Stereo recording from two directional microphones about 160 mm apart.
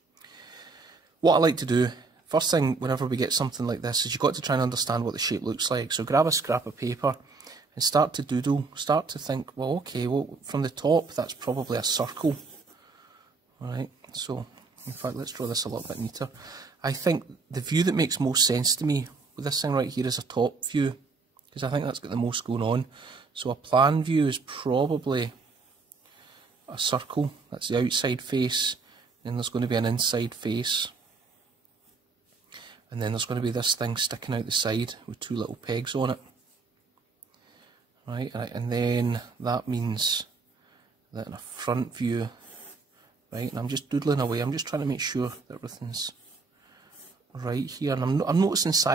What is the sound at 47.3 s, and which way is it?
Speech, 25° right (ahead or behind).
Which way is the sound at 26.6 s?
30° right (ahead or behind).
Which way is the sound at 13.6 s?
25° right (ahead or behind).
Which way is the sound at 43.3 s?
25° right (ahead or behind).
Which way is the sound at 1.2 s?
25° right (ahead or behind).